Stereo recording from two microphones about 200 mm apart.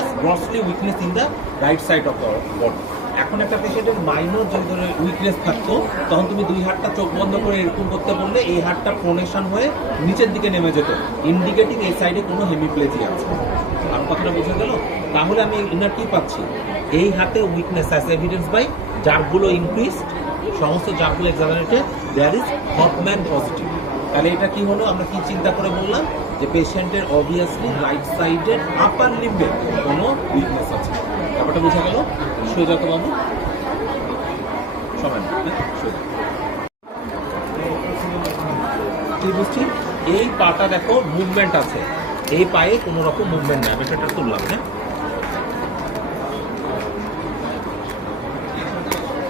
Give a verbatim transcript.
Grossly weakness in the right side of the body. এখন একটা পেশেন্টের মাইনর যদি ধরে উইকনেস থাকতো তখন তুমি দুই হাতটা চোখ বন্ধ করে এরকম করতে বললে এই হাতটা প্রোনেশন হয়ে নিচের দিকে নেমে যেত, ইন্ডিকেটিং এই সাইডে কোনো হেমিপ্লেজিয়া আছে। আর কথাটা বুঝে গেল? তাহলে আমি ইনার কি পাচ্ছি? এই হাতে weakness as evidence by জারগুলো increased, সমস্ত জারগুলো এক্সামিনেটেড, দেয়ার ইজ হফম্যান পজিটিভ। তাহলে এটা কি হলো? আমরা কি চিন্তা করে বললাম যে পেশেন্টের অবভিয়াসলি রাইট সাইডের আপার লিম্বে কোনো উইকনেস আছে। ব্যাপারটা বোঝা গেল? সুজাত বাবু সবাই কি বুঝছি? এই পাটা দেখো মুভমেন্ট আছে, এই পায়ে কোনো রকম মুভমেন্ট নেই। আমি সেটা তুললাম, হ্যাঁ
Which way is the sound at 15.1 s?
30° left (ahead or behind).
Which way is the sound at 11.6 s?
35° left (ahead or behind).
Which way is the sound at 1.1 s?
35° left (ahead or behind).